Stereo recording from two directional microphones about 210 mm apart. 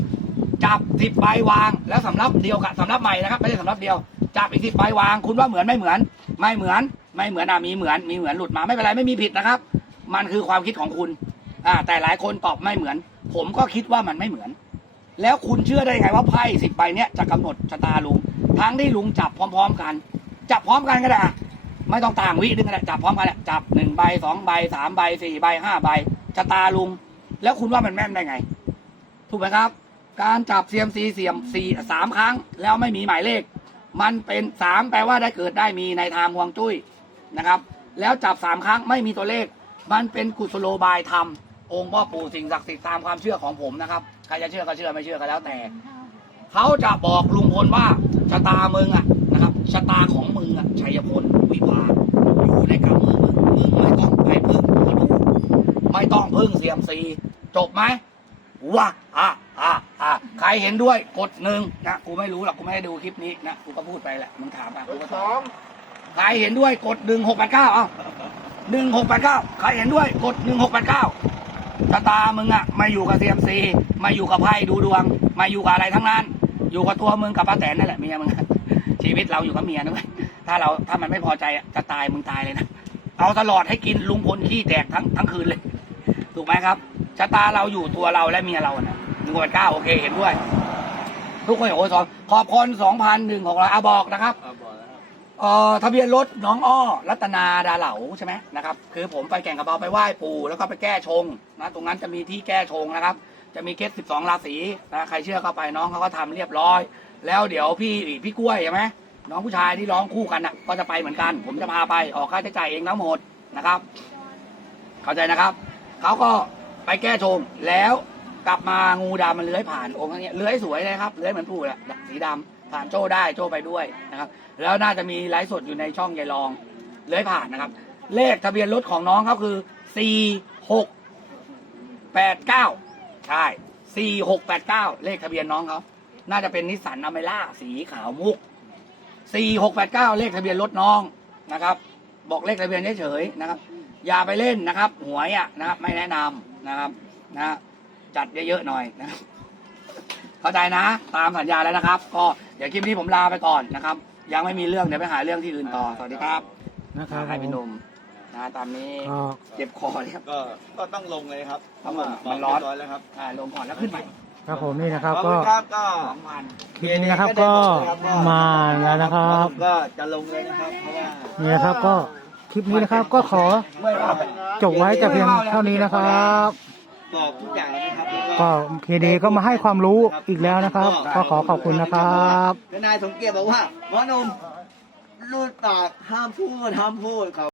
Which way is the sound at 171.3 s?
20° right (ahead or behind).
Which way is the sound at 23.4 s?
Centre (ahead or behind).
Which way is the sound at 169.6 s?
15° left (ahead or behind).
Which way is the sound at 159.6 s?
Centre (ahead or behind).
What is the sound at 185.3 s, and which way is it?
A man's voice, 45° left (ahead or behind).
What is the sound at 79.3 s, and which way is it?
A man's voice, centre (ahead or behind).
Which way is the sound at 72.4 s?
Centre (ahead or behind).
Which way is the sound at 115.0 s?
5° left (ahead or behind).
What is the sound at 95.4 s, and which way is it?
A man's voice, centre (ahead or behind).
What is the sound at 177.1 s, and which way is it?
A man's voice, 50° left (ahead or behind).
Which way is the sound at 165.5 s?
15° left (ahead or behind).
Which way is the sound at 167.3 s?
20° right (ahead or behind).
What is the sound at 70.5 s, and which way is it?
A man's voice, centre (ahead or behind).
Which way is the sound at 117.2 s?
5° left (ahead or behind).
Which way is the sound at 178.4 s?
15° right (ahead or behind).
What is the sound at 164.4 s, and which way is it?
A man's voice, 15° right (ahead or behind).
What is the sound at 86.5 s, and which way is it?
A man's voice, centre (ahead or behind).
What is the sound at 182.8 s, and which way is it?
A man's voice, 50° left (ahead or behind).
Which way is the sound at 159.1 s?
15° right (ahead or behind).